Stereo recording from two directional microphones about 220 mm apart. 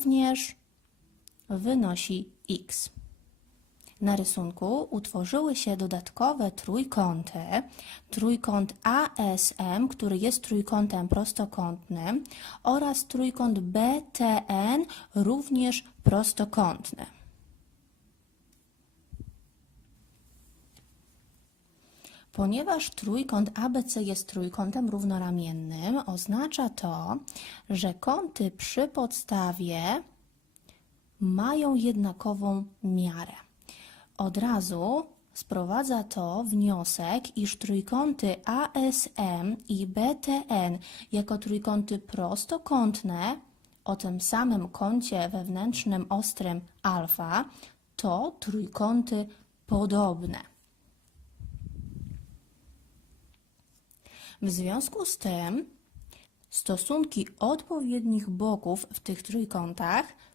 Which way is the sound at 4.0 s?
25° left (ahead or behind).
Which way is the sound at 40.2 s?
25° left (ahead or behind).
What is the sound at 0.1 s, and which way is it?
Speech, 35° left (ahead or behind).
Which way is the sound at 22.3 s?
25° left (ahead or behind).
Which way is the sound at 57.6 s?
10° left (ahead or behind).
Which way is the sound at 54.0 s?
30° left (ahead or behind).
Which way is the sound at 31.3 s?
25° left (ahead or behind).